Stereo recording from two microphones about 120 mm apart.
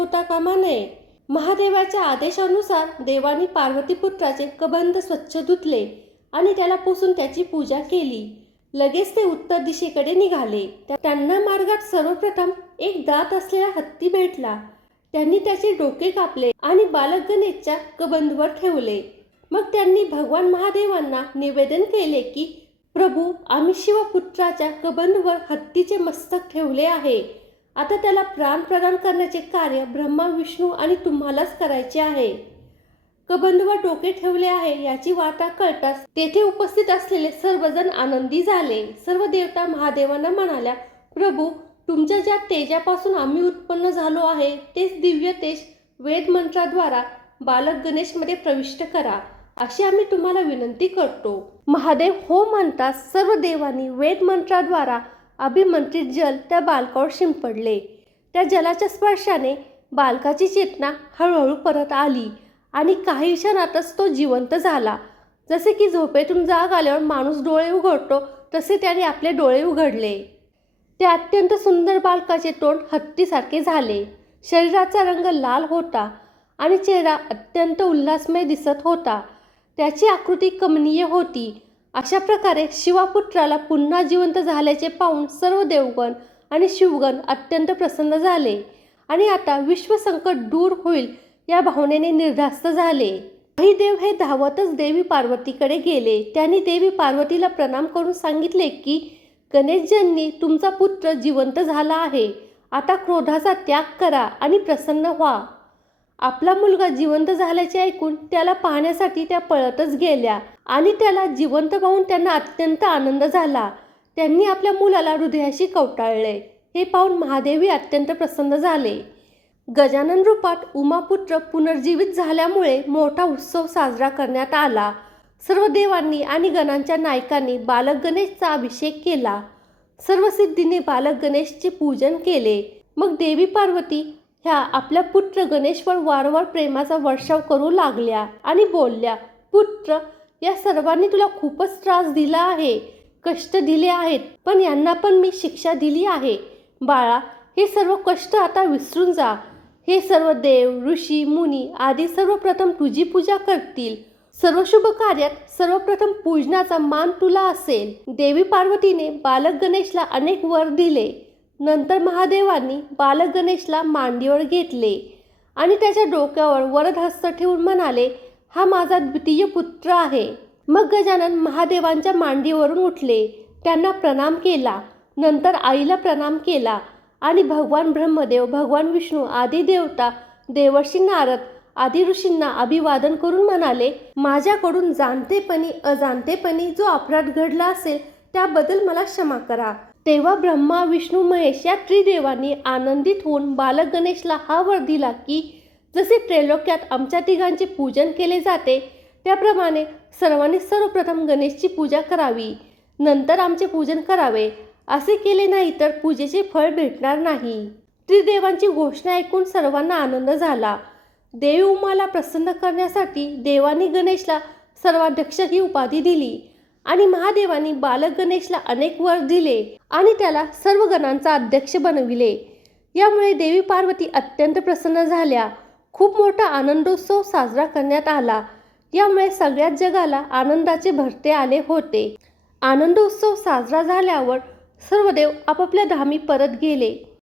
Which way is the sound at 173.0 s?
65° left (ahead or behind).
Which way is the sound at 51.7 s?
10° left (ahead or behind).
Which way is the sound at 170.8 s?
20° left (ahead or behind).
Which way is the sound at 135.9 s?
5° left (ahead or behind).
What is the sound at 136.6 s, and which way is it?
A woman's voice, 15° left (ahead or behind).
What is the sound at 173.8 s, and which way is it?
A woman's voice, 10° right (ahead or behind).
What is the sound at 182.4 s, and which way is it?
A woman's voice, 15° left (ahead or behind).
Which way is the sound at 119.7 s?
20° left (ahead or behind).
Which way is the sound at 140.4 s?
10° right (ahead or behind).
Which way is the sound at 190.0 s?
5° left (ahead or behind).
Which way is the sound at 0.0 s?
55° left (ahead or behind).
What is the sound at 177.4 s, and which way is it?
A woman's voice, 15° left (ahead or behind).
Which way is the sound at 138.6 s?
15° left (ahead or behind).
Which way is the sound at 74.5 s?
10° left (ahead or behind).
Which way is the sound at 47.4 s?
50° left (ahead or behind).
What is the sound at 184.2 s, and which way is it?
A woman's voice, 20° left (ahead or behind).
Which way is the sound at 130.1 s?
15° left (ahead or behind).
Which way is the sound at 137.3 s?
5° right (ahead or behind).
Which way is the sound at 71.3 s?
15° left (ahead or behind).